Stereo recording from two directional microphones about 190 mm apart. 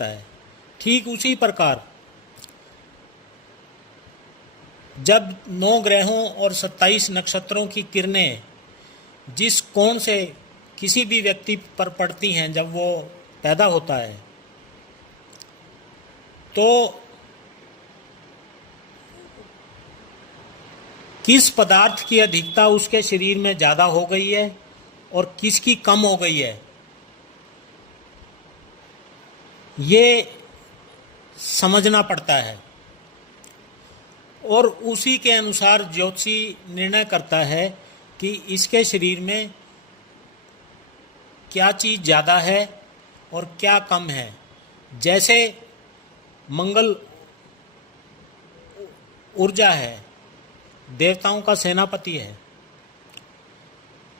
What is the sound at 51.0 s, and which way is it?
Speech, 65° left (ahead or behind).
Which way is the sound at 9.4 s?
70° left (ahead or behind).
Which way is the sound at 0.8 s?
70° left (ahead or behind).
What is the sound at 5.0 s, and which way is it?
A man's voice, 65° left (ahead or behind).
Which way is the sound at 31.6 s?
65° left (ahead or behind).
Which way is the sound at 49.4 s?
65° left (ahead or behind).